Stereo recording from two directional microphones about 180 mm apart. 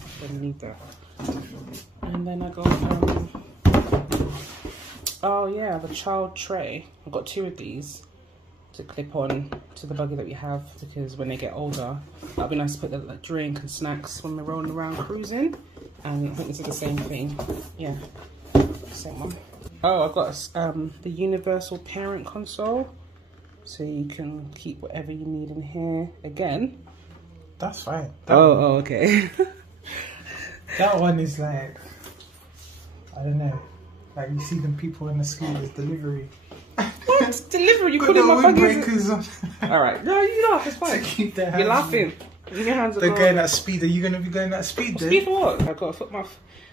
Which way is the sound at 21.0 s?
35° right (ahead or behind).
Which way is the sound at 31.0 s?
45° right (ahead or behind).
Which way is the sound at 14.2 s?
15° right (ahead or behind).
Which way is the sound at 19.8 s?
30° right (ahead or behind).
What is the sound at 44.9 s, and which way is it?
Speech, centre (ahead or behind).